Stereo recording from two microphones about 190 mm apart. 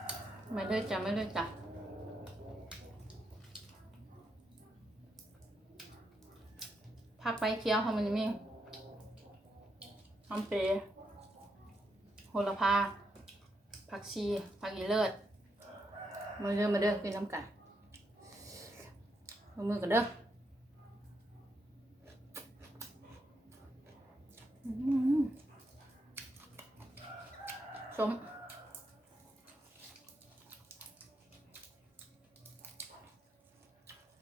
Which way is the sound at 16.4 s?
15° right (ahead or behind).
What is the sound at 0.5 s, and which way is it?
A woman's voice, 5° right (ahead or behind).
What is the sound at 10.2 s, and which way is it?
A woman's voice, 5° right (ahead or behind).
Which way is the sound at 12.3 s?
Centre (ahead or behind).